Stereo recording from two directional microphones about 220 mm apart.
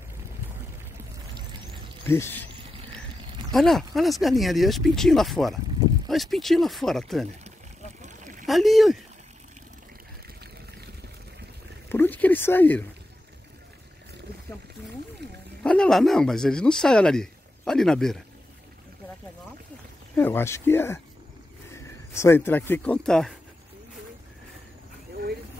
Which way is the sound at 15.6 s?
5° left (ahead or behind).